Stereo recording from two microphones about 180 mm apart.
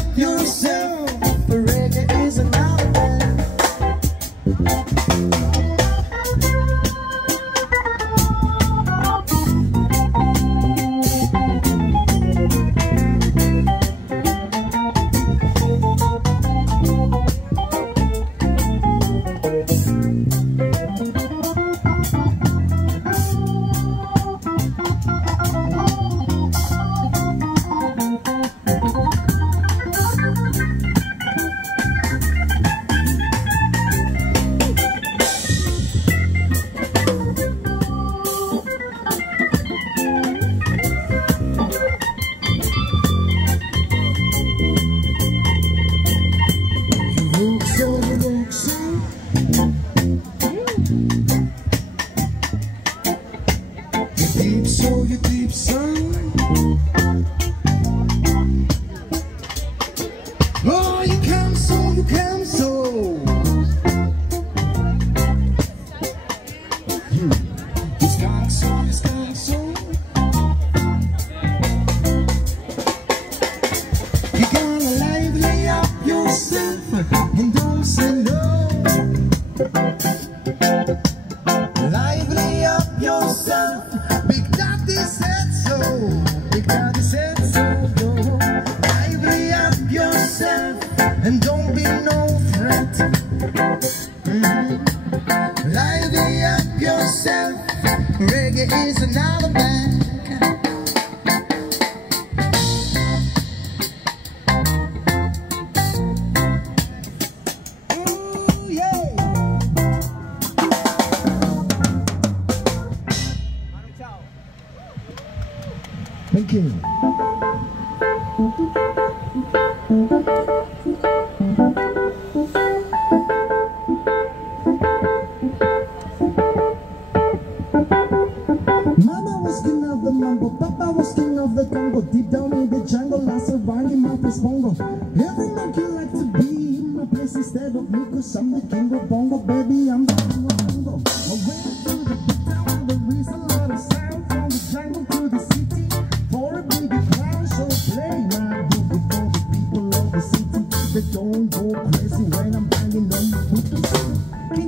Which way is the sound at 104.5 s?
75° right (ahead or behind).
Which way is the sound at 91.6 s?
50° right (ahead or behind).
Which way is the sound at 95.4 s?
90° right.